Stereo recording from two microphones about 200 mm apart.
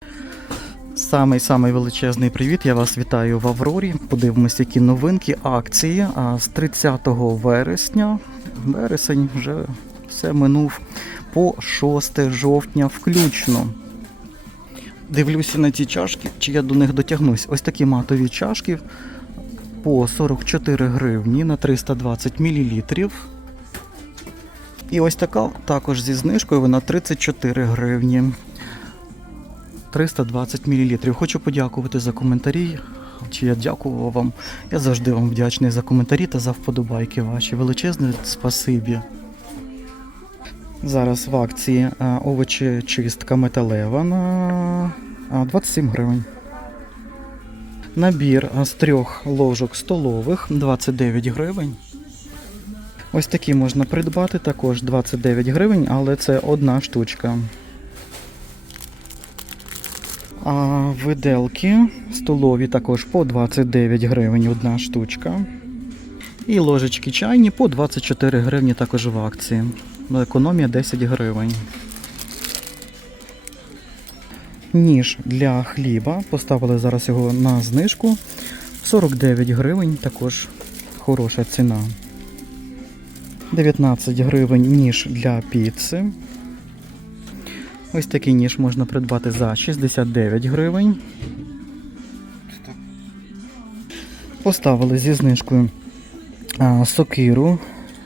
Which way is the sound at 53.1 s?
Centre (ahead or behind).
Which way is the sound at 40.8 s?
Centre (ahead or behind).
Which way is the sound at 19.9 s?
5° right (ahead or behind).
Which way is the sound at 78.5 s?
15° right (ahead or behind).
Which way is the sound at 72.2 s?
25° right (ahead or behind).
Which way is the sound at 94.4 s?
5° right (ahead or behind).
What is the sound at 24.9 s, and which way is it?
Speech, centre (ahead or behind).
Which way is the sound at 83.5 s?
10° right (ahead or behind).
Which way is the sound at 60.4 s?
5° right (ahead or behind).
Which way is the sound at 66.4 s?
5° left (ahead or behind).